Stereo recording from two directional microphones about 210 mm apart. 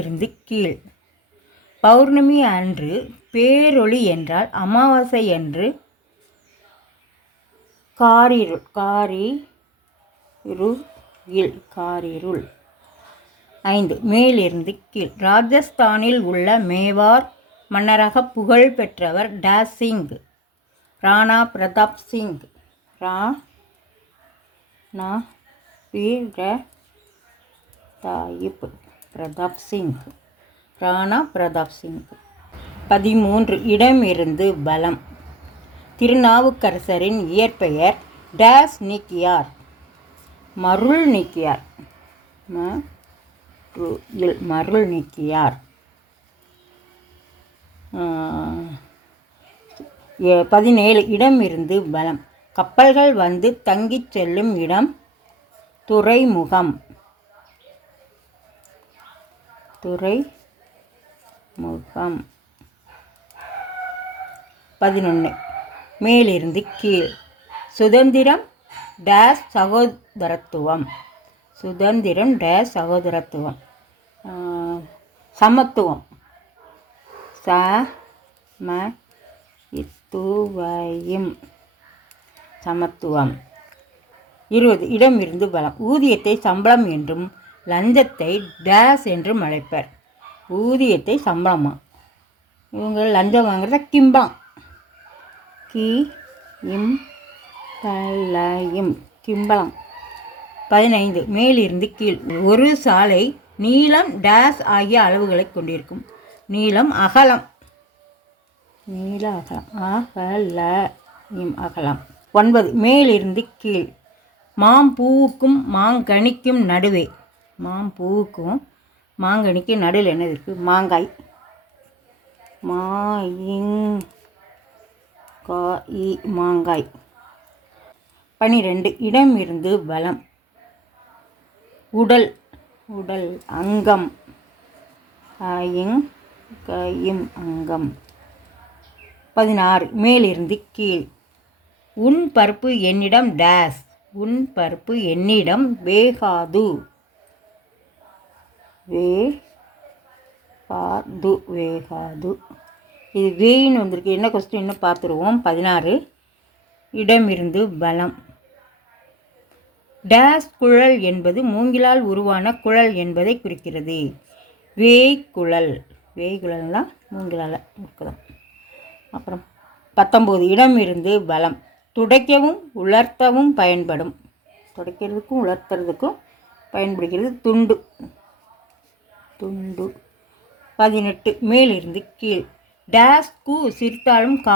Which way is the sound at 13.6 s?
20° left (ahead or behind).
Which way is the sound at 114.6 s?
50° left (ahead or behind).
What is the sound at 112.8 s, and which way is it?
Speech, 25° left (ahead or behind).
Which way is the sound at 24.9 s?
10° left (ahead or behind).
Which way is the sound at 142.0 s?
40° left (ahead or behind).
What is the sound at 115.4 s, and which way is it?
Speech, 55° left (ahead or behind).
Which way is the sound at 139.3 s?
15° left (ahead or behind).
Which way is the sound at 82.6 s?
20° left (ahead or behind).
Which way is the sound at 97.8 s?
15° left (ahead or behind).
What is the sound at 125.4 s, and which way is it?
Speech, 10° left (ahead or behind).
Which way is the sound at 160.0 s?
40° left (ahead or behind).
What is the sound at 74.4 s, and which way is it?
Speech, 15° left (ahead or behind).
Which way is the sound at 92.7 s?
35° left (ahead or behind).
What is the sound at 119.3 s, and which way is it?
Speech, 45° left (ahead or behind).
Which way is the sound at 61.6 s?
20° left (ahead or behind).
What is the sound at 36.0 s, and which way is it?
A woman's voice, 35° left (ahead or behind).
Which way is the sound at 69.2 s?
40° left (ahead or behind).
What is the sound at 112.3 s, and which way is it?
Speech, 10° left (ahead or behind).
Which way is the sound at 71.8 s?
35° left (ahead or behind).